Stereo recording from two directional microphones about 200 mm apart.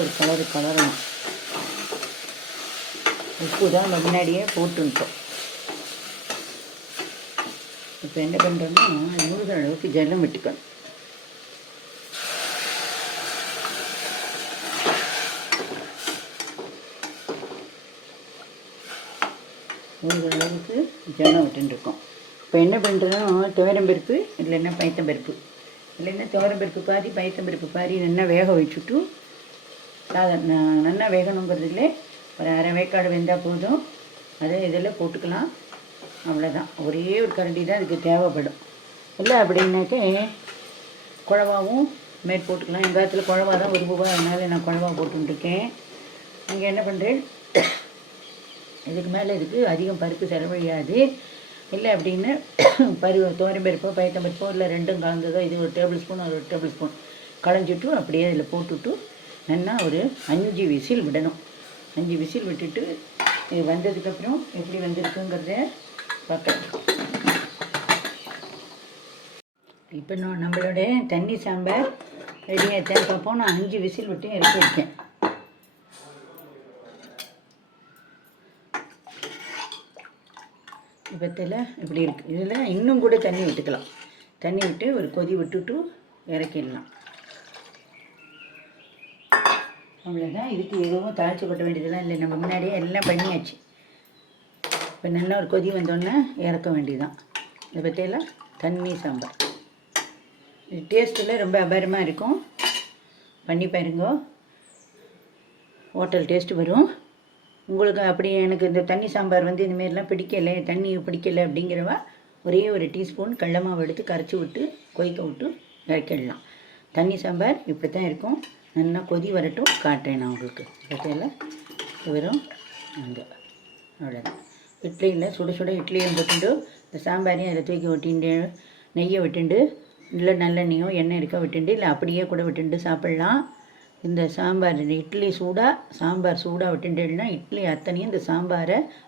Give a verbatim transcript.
ஒரு கலரு கலரணும். உப்பு தான் நம்ம முன்னாடியே போட்டுட்டோம். இப்போ என்ன பண்ணுறோன்னா முழுகிற அளவுக்கு ஜலம் விட்டுக்கணும். முழுகிற அளவுக்கு ஜலம் விட்டுருக்கோம். இப்போ என்ன பண்ணுறோன்னா துவரம்பருப்பு இல்லைன்னா பைத்தம்பருப்பு இல்லைன்னா துவரம்பருப்பு பாதி பைத்தம்பருப்பு பாதி நல்லா வேக வச்சுட்டு சாதம் நல்லா வேகணுங்கிறதுல ஒரு அரை வேக்காடு வெந்தால் போதும். அதை இதில் போட்டுக்கலாம். அவ்வளோதான். ஒரே ஒரு கரண்டி தான் அதுக்கு தேவைப்படும். இல்லை அப்படின்னாக்க குழவாவும் மேட் போட்டுக்கலாம். எங்கள் காலத்தில் குழவா தான் ஒரு ரூபா, அதனால் நான் குழவா போட்டுருக்கேன். நீங்கள் என்ன பண்ணுறேன், இதுக்கு மேலே இதுக்கு அதிகம் பருப்பு செலவழியாது. இல்லை அப்படின்னு பரு துவரம்பருப்போ பைத்தம்பருப்போ இல்லை ரெண்டும் கலந்ததோ இது ஒரு டேபிள் ஸ்பூன் ஒரு டேபிள் ஸ்பூன் களைஞ்சிட்டு அப்படியே அதில் போட்டுவிட்டு நல்லா ஒரு அஞ்சு விசில் விடணும். அஞ்சு விசில் விட்டுட்டு இது வந்ததுக்கப்புறம் எப்படி வந்திருக்குங்கிறத பார்க்கலாம். இப்போ நான் நம்மளோட தண்ணி சாம்பார் ரெடியாக தேவை பார்ப்போம். நான் அஞ்சு விசில் விட்டு இறக்கி வைக்கேன். இப்போத்தில் இப்படி இருக்குது. இதில் இன்னும் கூட தண்ணி விட்டுக்கலாம். தண்ணி விட்டு ஒரு கொதி விட்டுட்டு இறக்கிடலாம். அவ்வளோதான். இதுக்கு எதுவும் தாளித்து கொட்ட வேண்டியதெல்லாம் இல்லை. நம்ம முன்னாடியே எல்லாம் பண்ணியாச்சு. இப்போ நல்லா ஒரு கொதி வந்தோடனே இறக்க வேண்டியதுதான். இதை பற்றியெல்லாம் தண்ணி சாம்பார் இது டேஸ்ட்டில் ரொம்ப அபாரமாக இருக்கும். பண்ணி பாருங்க, ஹோட்டல் டேஸ்ட்டு வரும் உங்களுக்கு. அப்படி எனக்கு இந்த தண்ணி சாம்பார் வந்து இந்தமாரிலாம் பிடிக்கலை, தண்ணி பிடிக்கலை அப்படிங்கிறவா ஒரே ஒரு டீஸ்பூன் கடல மாவு எடுத்து கரைச்சி விட்டு கொதிக்க விட்டு இறக்கிடலாம். தண்ணி சாம்பார் இப்படி தான் இருக்கும். நல்லா கொதி வரட்டும், காட்டுறேன் நான் உங்களுக்கு. பற்றியெல்லாம் வரும் அங்கே. அவ்வளோதான். இட்லியில் சுட சுட இட்லியும் போட்டுண்டு இந்த சாம்பாரையும் அதில் தூக்கி விட்டுண்டு நெய்யை விட்டுண்டு இல்லை நல்லெண்ணெயோ எண்ணெய் இருக்க விட்டுண்டு இல்லை அப்படியே கூட விட்டுண்டு சாப்பிட்லாம். இந்த சாம்பார் இட்லி சூடாக சாம்பார் சூடாக விட்டுட்டேன்னா இட்லி அத்தனையும் இந்த சாம்பாரை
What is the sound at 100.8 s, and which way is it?
Speech, 50° right (ahead or behind).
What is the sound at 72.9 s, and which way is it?
Speech, 45° right (ahead or behind).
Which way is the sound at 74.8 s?
60° right (ahead or behind).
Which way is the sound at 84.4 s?
55° right (ahead or behind).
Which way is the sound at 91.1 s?
45° right (ahead or behind).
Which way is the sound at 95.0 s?
55° right (ahead or behind).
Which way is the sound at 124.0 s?
55° right (ahead or behind).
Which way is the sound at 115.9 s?
55° right (ahead or behind).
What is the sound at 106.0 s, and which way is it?
Speech, 55° right (ahead or behind).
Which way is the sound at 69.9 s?
50° right (ahead or behind).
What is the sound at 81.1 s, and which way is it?
Speech, 55° right (ahead or behind).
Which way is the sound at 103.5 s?
55° right (ahead or behind).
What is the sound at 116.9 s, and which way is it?
Dishes, 55° right (ahead or behind).